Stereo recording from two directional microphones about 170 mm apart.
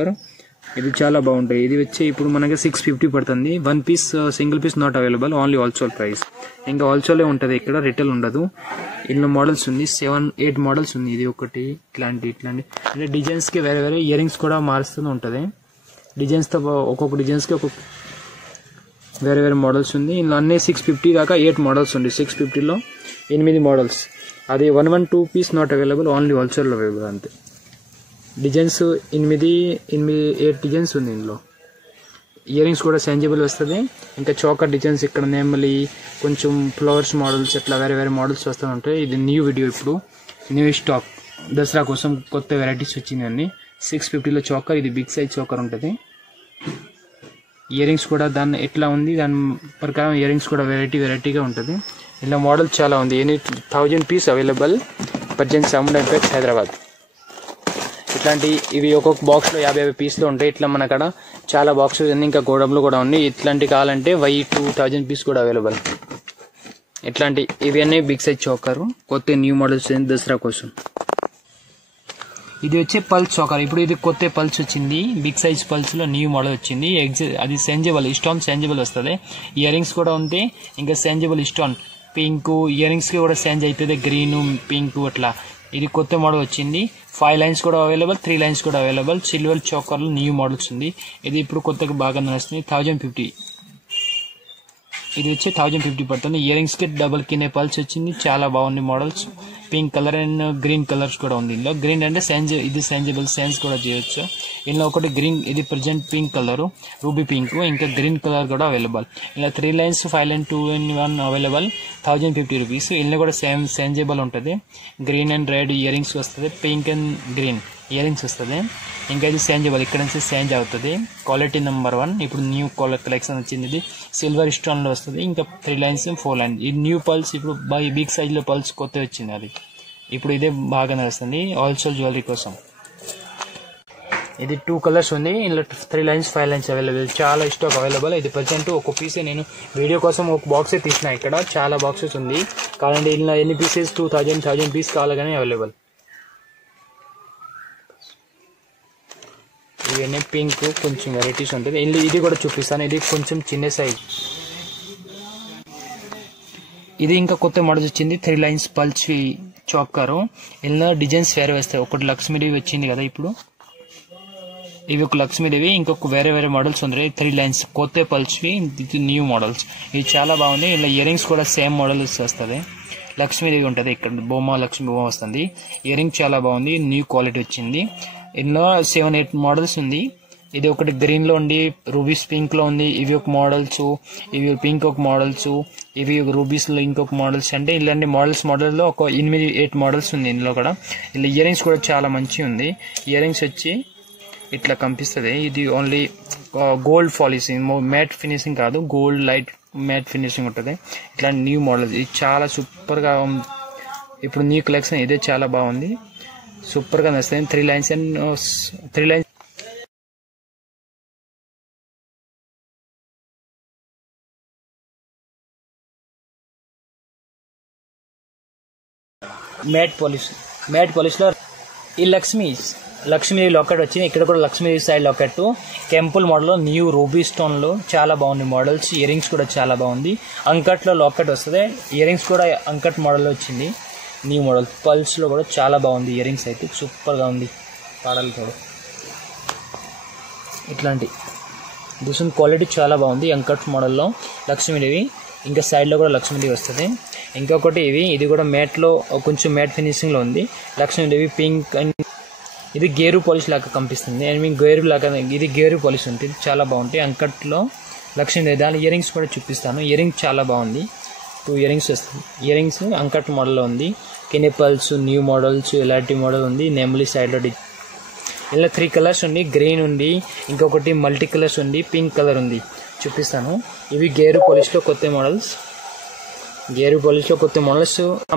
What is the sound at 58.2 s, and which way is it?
Speech, 10° right (ahead or behind).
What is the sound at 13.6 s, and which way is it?
Speech, 20° left (ahead or behind).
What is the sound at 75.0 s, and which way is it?
Speech, 35° right (ahead or behind).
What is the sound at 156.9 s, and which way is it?
Speech, 60° right (ahead or behind).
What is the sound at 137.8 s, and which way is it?
Speech, 20° right (ahead or behind).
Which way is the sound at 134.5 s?
20° right (ahead or behind).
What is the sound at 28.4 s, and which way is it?
Speech, centre (ahead or behind).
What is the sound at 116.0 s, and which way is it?
Speech, 35° right (ahead or behind).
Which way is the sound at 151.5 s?
35° right (ahead or behind).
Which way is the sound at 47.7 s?
5° right (ahead or behind).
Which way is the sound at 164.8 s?
45° right (ahead or behind).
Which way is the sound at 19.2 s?
10° left (ahead or behind).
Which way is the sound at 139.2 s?
30° right (ahead or behind).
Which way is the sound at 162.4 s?
50° right (ahead or behind).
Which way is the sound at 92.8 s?
35° right (ahead or behind).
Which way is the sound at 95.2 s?
35° right (ahead or behind).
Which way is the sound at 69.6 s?
Centre (ahead or behind).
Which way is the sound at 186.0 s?
55° right (ahead or behind).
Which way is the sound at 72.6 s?
20° right (ahead or behind).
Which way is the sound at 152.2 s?
20° right (ahead or behind).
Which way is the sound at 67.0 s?
Centre (ahead or behind).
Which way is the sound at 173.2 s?
50° right (ahead or behind).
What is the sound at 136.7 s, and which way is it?
Speech, 10° right (ahead or behind).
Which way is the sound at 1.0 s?
15° left (ahead or behind).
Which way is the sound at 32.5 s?
10° right (ahead or behind).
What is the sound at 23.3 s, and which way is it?
Speech, 5° right (ahead or behind).